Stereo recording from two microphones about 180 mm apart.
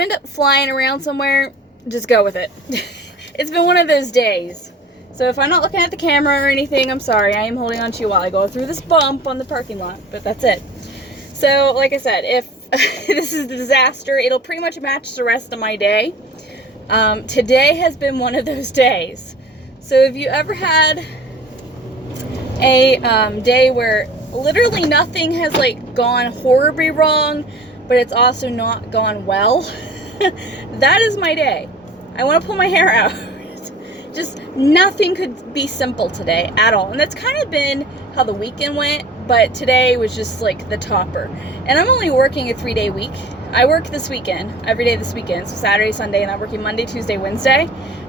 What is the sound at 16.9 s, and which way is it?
Speech, 70° left (ahead or behind).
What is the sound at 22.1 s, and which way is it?
Speech, 70° left (ahead or behind).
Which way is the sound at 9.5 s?
65° left (ahead or behind).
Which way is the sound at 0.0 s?
70° left (ahead or behind).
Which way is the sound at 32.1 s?
70° left (ahead or behind).